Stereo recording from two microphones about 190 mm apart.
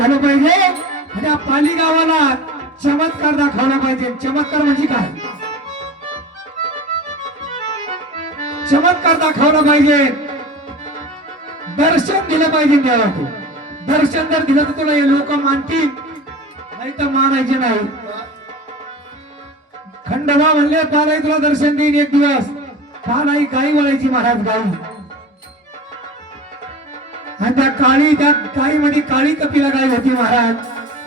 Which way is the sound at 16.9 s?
40° right (ahead or behind).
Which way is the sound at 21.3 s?
40° right (ahead or behind).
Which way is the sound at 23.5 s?
40° right (ahead or behind).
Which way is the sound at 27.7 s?
40° right (ahead or behind).